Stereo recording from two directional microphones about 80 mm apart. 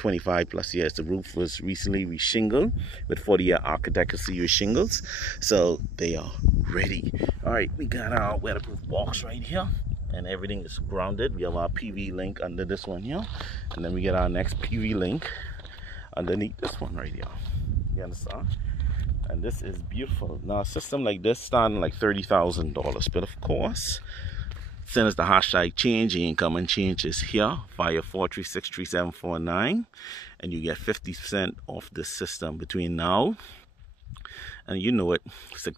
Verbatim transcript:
twenty-five plus years. The roof was recently reshingled with forty year Architectural series shingles, so they are ready. All right, we got our weatherproof box right here, and everything is grounded. We have our P V link under this one here, and then we get our next P V link underneath this one right here. You understand? And this is beautiful. Now a system like this starting like thirty thousand dollars, but of course, send us the hashtag change income, and change is here via four three six, three seven four nine, and you get fifty percent off the system between now and, you know it,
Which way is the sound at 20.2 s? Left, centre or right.
Left.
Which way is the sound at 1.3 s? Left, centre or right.
Left.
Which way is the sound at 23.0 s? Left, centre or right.
Centre.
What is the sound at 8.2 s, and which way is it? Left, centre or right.
Speech, centre.